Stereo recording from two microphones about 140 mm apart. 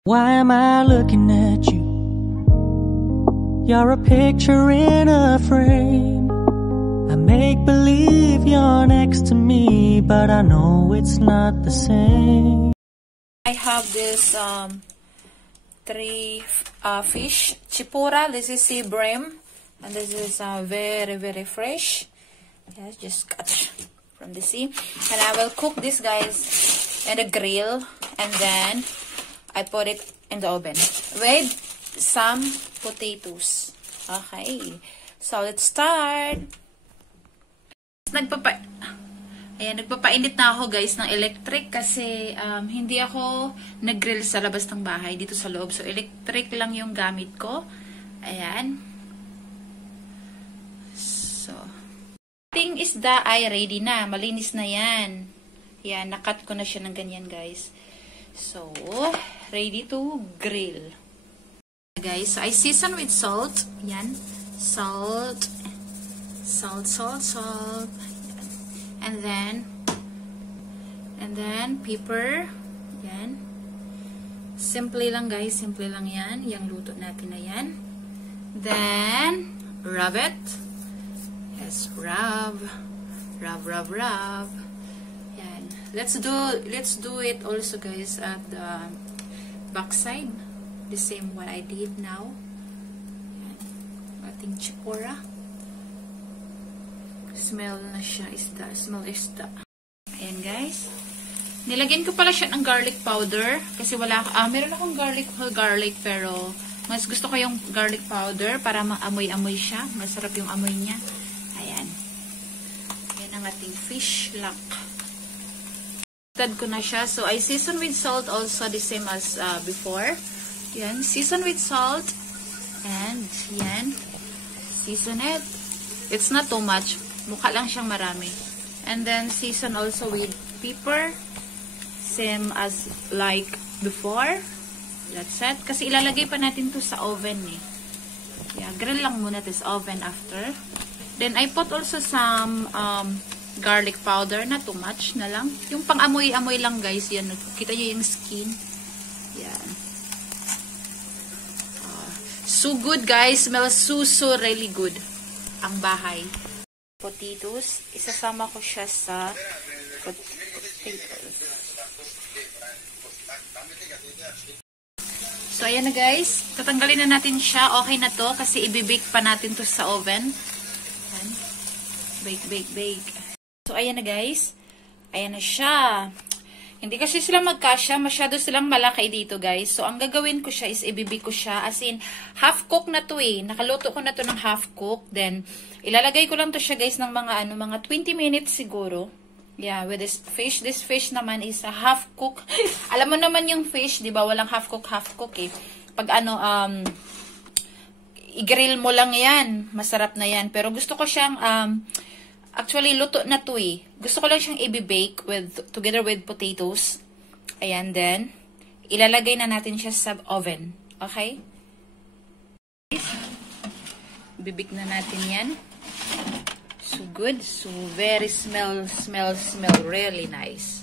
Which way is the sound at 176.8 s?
10° left (ahead or behind).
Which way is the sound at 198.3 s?
10° left (ahead or behind).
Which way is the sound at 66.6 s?
5° right (ahead or behind).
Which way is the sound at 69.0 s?
Centre (ahead or behind).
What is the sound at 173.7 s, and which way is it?
Speech, centre (ahead or behind).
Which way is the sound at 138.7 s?
10° left (ahead or behind).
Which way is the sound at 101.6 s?
Centre (ahead or behind).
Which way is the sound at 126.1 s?
10° left (ahead or behind).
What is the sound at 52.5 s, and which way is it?
A woman's voice, 10° left (ahead or behind).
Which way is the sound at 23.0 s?
10° left (ahead or behind).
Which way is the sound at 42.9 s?
65° left (ahead or behind).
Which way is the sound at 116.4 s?
5° left (ahead or behind).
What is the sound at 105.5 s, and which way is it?
Speech, 10° right (ahead or behind).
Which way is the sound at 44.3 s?
20° left (ahead or behind).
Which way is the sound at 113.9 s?
Centre (ahead or behind).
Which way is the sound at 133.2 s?
15° left (ahead or behind).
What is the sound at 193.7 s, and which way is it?
A woman's voice, 20° left (ahead or behind).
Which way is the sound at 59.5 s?
10° left (ahead or behind).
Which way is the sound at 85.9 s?
Centre (ahead or behind).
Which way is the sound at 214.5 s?
10° left (ahead or behind).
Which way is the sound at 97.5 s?
10° left (ahead or behind).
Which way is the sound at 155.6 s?
5° right (ahead or behind).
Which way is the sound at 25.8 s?
10° left (ahead or behind).